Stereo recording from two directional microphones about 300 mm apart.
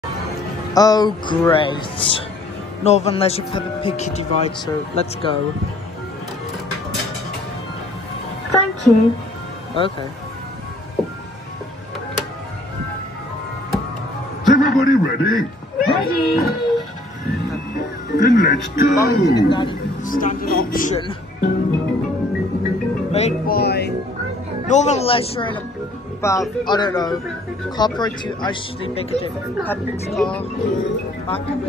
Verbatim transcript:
Oh, great. Northern Leisure Peppa Pig kiddie ride, so let's go. Thank you. Okay. Is everybody ready? Ready. Then let's go. Mummy and Daddy, standard option. Made by Northern Leisure and about, I don't know, copyright to actually make a difference. Peppa Pig's car, back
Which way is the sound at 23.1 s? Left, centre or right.
Left.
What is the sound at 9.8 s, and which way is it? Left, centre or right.
Speech, centre.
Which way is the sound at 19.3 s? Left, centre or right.
Centre.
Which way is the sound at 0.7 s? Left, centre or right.
Centre.